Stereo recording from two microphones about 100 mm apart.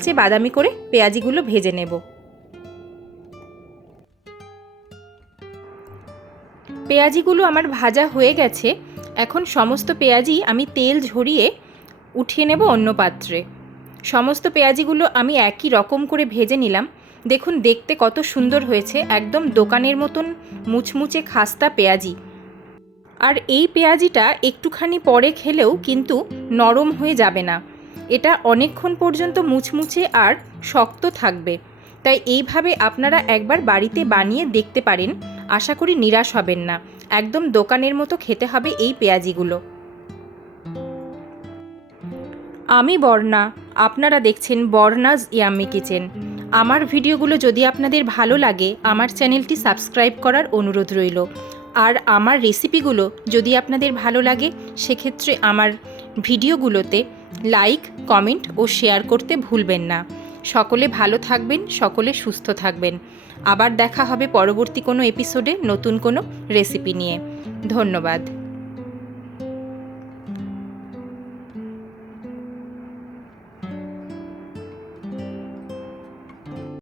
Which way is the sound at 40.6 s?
Centre (ahead or behind).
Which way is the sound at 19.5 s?
25° right (ahead or behind).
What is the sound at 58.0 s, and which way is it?
A woman's voice, 30° right (ahead or behind).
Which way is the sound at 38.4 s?
30° right (ahead or behind).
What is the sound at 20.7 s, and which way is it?
Speech, 20° right (ahead or behind).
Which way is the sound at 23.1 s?
45° right (ahead or behind).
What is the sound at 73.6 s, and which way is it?
Music, centre (ahead or behind).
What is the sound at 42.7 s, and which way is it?
A woman's voice, 50° right (ahead or behind).